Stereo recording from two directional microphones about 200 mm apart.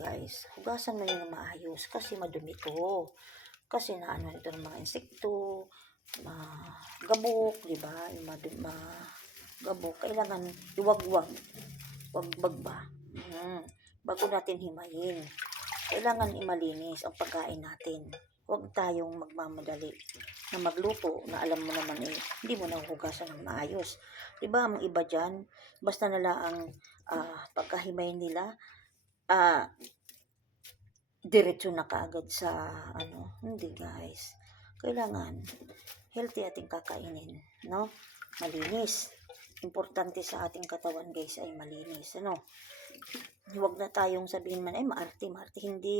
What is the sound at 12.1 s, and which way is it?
Speech, 20° right (ahead or behind).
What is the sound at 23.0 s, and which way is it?
Speech, 15° right (ahead or behind).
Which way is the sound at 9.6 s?
20° right (ahead or behind).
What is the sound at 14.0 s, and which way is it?
Speech, 15° right (ahead or behind).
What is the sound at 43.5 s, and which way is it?
Speech, 15° right (ahead or behind).